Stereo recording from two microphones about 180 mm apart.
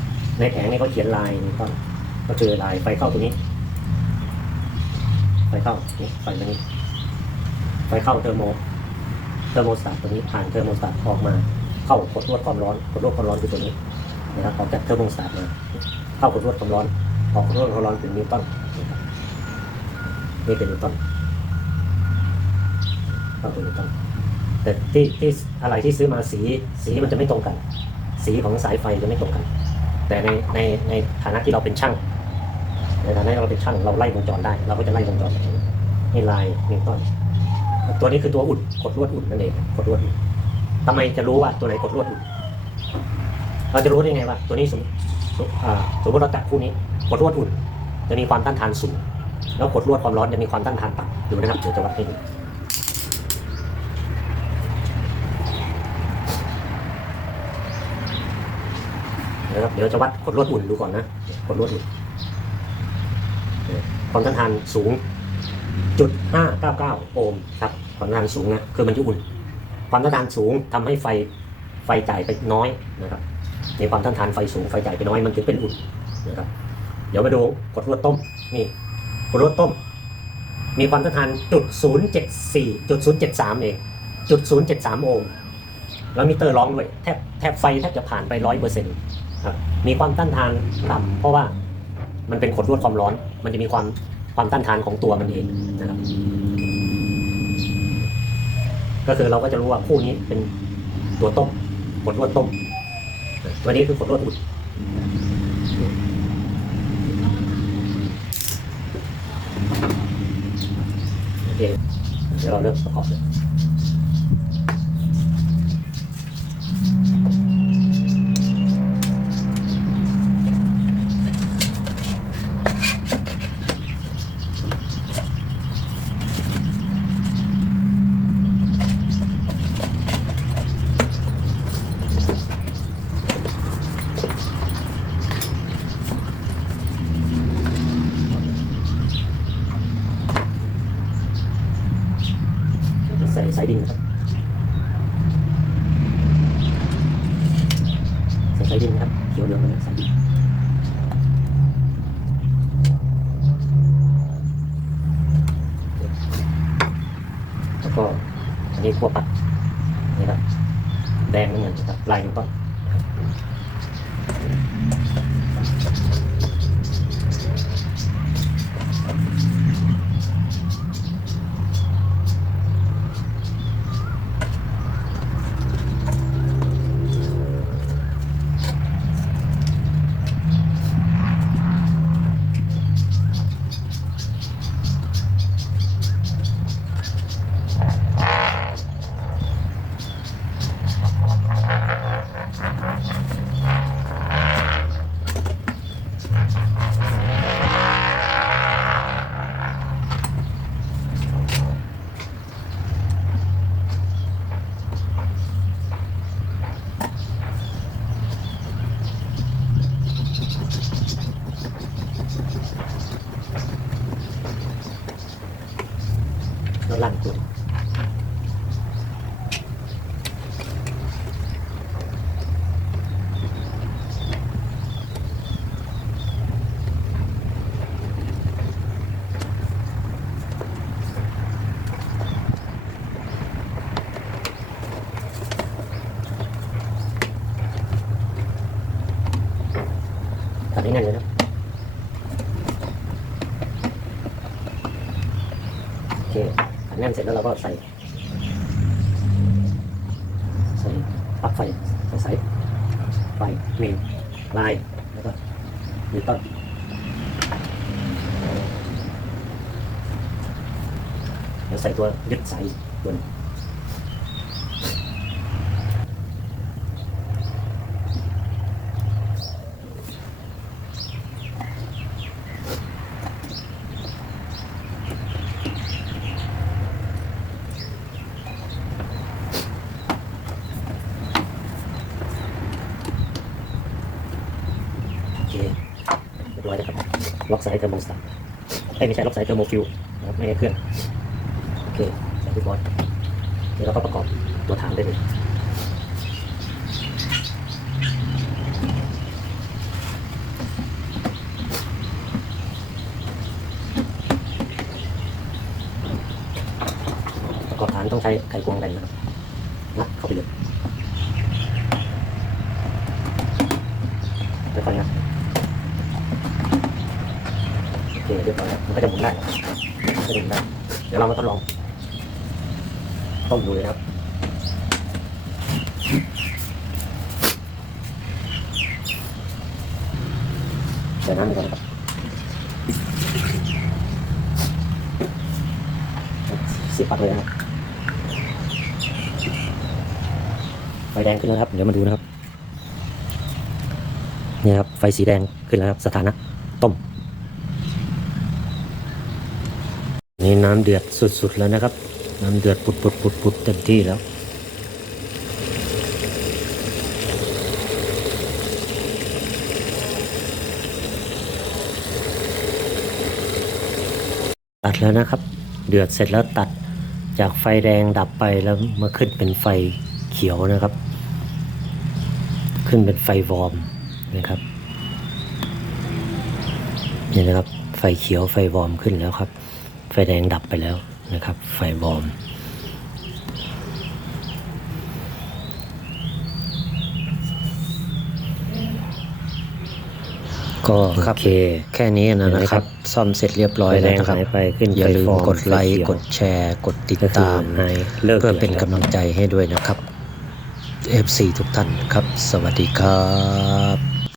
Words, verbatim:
ในแผงนี้เขาเขียนลายต้นก็คือลายไฟเข้าตัวนี้ไฟเข้านี่ไฟตัวนี้ไฟเข้าเทอร์โมเทอร์โมสตาร์ตัวนี้ผ่านเทอร์โมสตาร์ออกมาเข้ากดลวดความร้อนกดลวดความร้อนคือตัวนี้นะครับออกจากเทอร์โมสตาร์มาเข้ากดลวดความร้อนออกกดลวดความร้อนเป็นนิวตันนี่เป็นนิวตันเข้าเป็นนิวตันแต่ที่ที่อะไรที่ซื้อมาสีสีมันจะไม่ตรงกันสีของสายไฟจะไม่ตรงกันแต่ในในในฐานะที่เราเป็นช่างในฐานะที่เราเป็นช่างเราไล่วงจรได้เราก็จะไล่วงจรนี่ลายนิวตันตัวนี้คือตัวอุ่นกดลวดอุ่นนั่นเองกดลวดอุ่นทำไมจะรู้ว่าตัวไหนกดลวดอุ่นเราจะรู้ได้ไงว่าตัวนี้สมสมมติเราจับคู่นี้กดลวดอุ่นจะมีความต้านทานสูงแล้วกดลวดความร้อนจะมีความต้านทานต่ำดูนะครับเดี๋ยวจะวัดให้ดูนะครับเดี๋ยวจะวัดกดลวดอุ่นดูก่อนนะกดลวดอุ่นความต้านทานสูงจุดห้าเก้าเก้าโอห์มครับความต้านทานสูงนะคือมันจะอุ่นความต้านทานสูงทำให้ไฟไฟจ่ายไปน้อยนะครับในความต้านทานไฟสูงไฟจ่ายไปน้อยมันถึงเป็นอุ่นนะครับเดี๋ยวมาดูกดลวดต้มนี่กดลวดต้มมีความต้านทานจุดศูนย์เจ็ดสี่จุดศูนย์เจ็ดสามเองจุดศูนย์เจ็ดสามโอห์มแล้วมิเตอร์ร้องด้วยแทบแทบไฟแทบจะผ่านไปร้อยเปอร์เซ็นต์ครับมีความต้านทานต่ำเพราะว่ามันเป็นกดลวดความร้อนมันจะมีความความต้านทานของตัวมันเองนะครับก็คือเราก็จะรู้ว่าคู่นี้เป็นตัวต้มกดลวดต้มตัวนี้คือกดลวดอุ่นโอเคเดี๋ยวเราเริ่มประกอบเลยใส่สายดินครับใส่สายดินครับเขียวเหลืองนะสายดินแล้วก็อันนี้ขั้วปัดนี่ครับแดงนั่นเองครับลายนิวตัน nó lăn cuốn tadi này nữaโอเคอันนั้นเสร็จแล้วเราก็ใส่ใส่ปลั๊กไฟใส่สายไฟเมนลายแล้วก็มีต้นแล้วใส่ตัวยึดสายบนเรียบร้อยแล้วครับล็อกสายเทอร์โมสตาร์ไอ้ไม่ใช่ล็อกสายเทอร์โมฟิวนะครับไม่ให้เคลื่อนโอเคใส่เรียบร้อยเดี๋ยวเราก็ประกอบตัวถังได้เลยประกอบฐานต้องใช้ไขควงกันนะครับงัดเข้าไปเลยไม่ค่อยงัดโอเคเรียบร้อยแล้วมันก็จะหมุนได้มันก็จะหมุนได้เดี๋ยวเรามาทดลองต้มดูเลยครับใส่น้ำไปก่อนครับสิบปักเลยนะครับไฟแดงขึ้นแล้วครับเดี๋ยวมาดูนะครับนี่ครับไฟสีแดงขึ้นแล้วครับสถานะต้มนี่น้ำเดือดสุดๆแล้วนะครับน้ำเดือดปุดปุดปุดปุดเต็มที่แล้วตัดแล้วนะครับเดือดเสร็จแล้วตัดจากไฟแดงดับไปแล้วมาขึ้นเป็นไฟเขียวนะครับขึ้นเป็นไฟวอร์มนะครับนี่นะครับไฟเขียวไฟวอร์มขึ้นแล้วครับไฟแดงดับไปแล้วนะครับไฟวอร์มก็โอเคแค่นี้นะครับซ่อมเสร็จเรียบร้อยแล้วนะครับอย่าลืมกดไลค์กดแชร์กดติดตามเพื่อเป็นกำลังใจให้ด้วยนะครับ เอฟ ซี ทุกท่านครับสวัสดีครับ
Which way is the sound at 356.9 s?
45° left (ahead or behind).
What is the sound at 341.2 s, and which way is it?
Speech, 30° left (ahead or behind).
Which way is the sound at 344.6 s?
Centre (ahead or behind).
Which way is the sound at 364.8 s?
5° right (ahead or behind).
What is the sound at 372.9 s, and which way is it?
Speech, 15° right (ahead or behind).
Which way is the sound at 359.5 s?
50° left (ahead or behind).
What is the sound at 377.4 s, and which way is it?
Speech, 15° right (ahead or behind).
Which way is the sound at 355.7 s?
50° left (ahead or behind).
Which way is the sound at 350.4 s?
10° right (ahead or behind).